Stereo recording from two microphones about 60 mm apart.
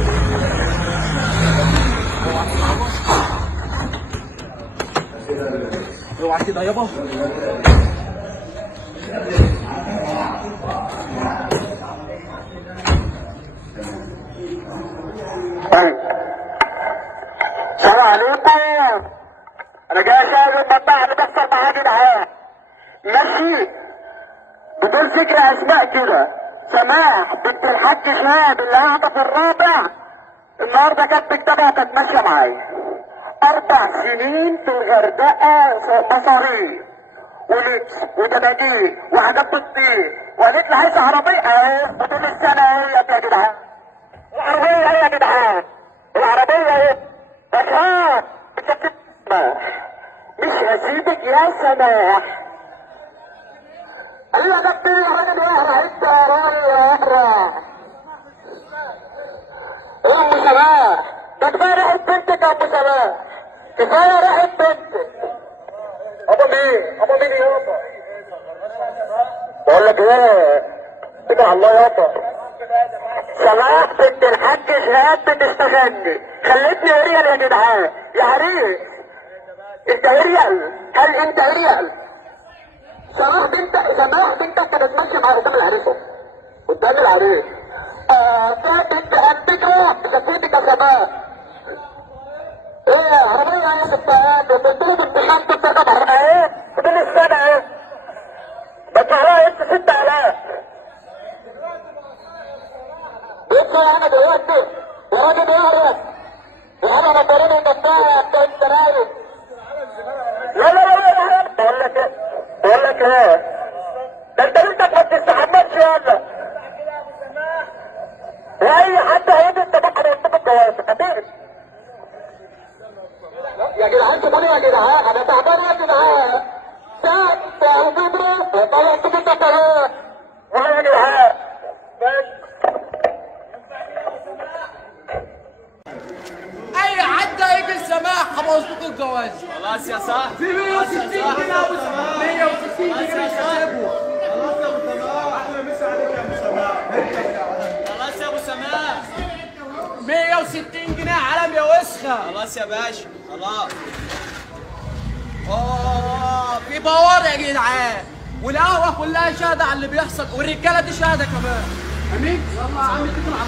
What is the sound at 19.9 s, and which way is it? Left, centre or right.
Speech, right.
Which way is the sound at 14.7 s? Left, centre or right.
Right.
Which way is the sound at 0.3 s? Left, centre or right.
Right.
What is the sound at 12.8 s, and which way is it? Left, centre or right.
Door, right.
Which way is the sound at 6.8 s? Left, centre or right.
Right.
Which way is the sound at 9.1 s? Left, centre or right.
Right.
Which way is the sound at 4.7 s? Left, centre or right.
Right.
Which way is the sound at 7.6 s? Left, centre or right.
Right.